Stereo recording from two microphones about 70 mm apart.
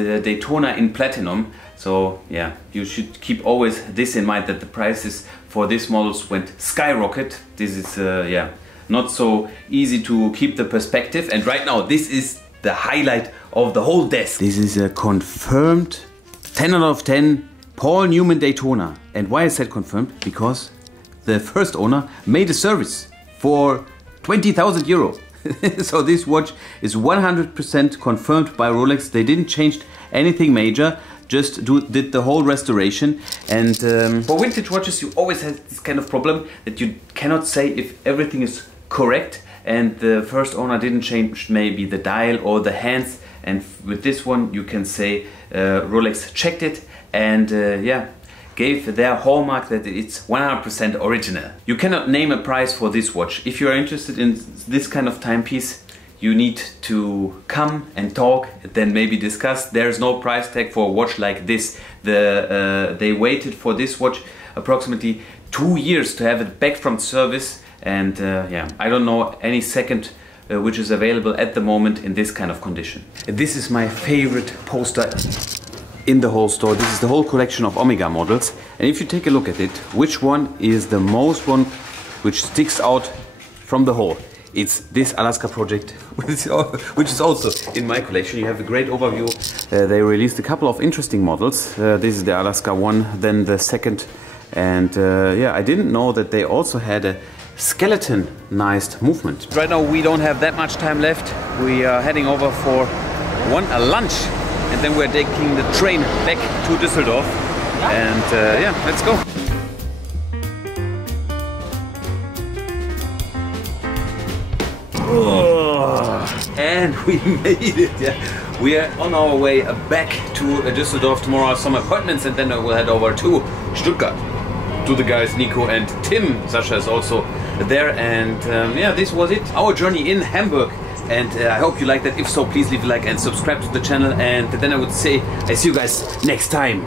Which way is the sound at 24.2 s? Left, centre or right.
Centre.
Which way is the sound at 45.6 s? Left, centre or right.
Centre.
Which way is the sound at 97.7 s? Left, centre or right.
Centre.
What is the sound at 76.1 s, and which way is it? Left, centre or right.
Speech, centre.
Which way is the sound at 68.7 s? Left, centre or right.
Centre.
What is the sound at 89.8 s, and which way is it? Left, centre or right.
Speech, right.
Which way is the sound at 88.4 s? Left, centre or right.
Centre.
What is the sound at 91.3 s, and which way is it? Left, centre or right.
Speech, right.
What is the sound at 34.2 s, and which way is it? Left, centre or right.
Speech, centre.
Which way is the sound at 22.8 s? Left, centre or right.
Centre.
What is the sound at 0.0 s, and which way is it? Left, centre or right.
Speech, centre.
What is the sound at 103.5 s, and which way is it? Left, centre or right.
Speech, centre.